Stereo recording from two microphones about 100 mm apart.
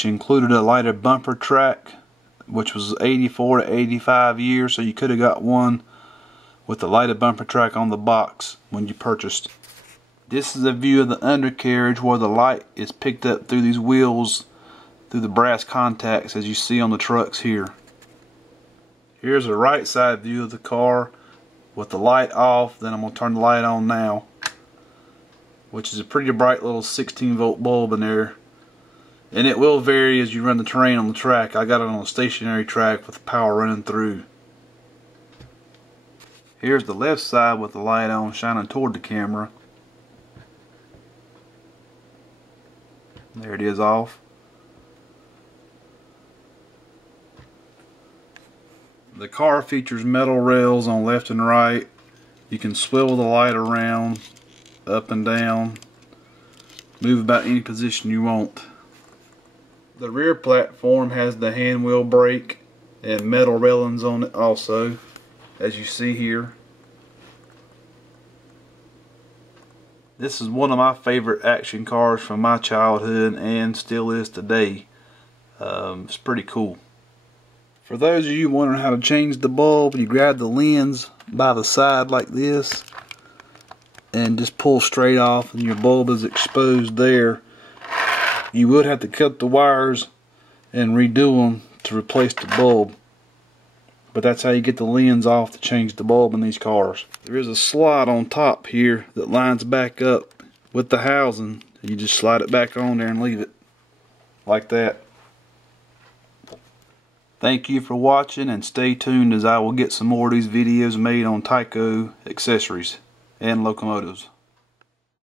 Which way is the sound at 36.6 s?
Centre (ahead or behind).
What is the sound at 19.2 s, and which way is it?
Speech, 5° left (ahead or behind).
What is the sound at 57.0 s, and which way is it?
Speech, 10° left (ahead or behind).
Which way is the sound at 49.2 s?
Centre (ahead or behind).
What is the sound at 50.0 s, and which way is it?
Speech, 15° left (ahead or behind).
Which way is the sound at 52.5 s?
5° left (ahead or behind).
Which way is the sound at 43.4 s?
5° left (ahead or behind).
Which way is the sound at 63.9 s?
5° right (ahead or behind).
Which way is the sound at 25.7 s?
Centre (ahead or behind).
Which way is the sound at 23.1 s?
Centre (ahead or behind).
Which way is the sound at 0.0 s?
Centre (ahead or behind).